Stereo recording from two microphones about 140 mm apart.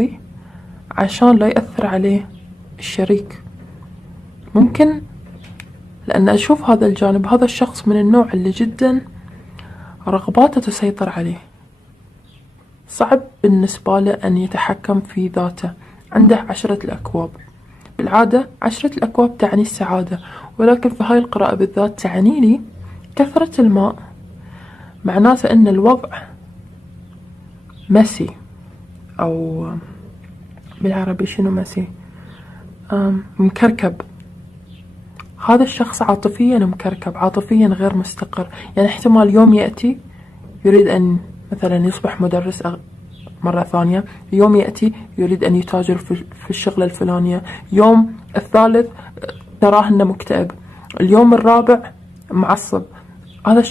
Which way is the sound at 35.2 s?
10° left (ahead or behind).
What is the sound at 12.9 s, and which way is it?
Speech, 5° left (ahead or behind).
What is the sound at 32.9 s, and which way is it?
Speech, 15° right (ahead or behind).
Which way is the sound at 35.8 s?
10° left (ahead or behind).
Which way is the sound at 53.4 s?
10° left (ahead or behind).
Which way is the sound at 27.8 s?
10° left (ahead or behind).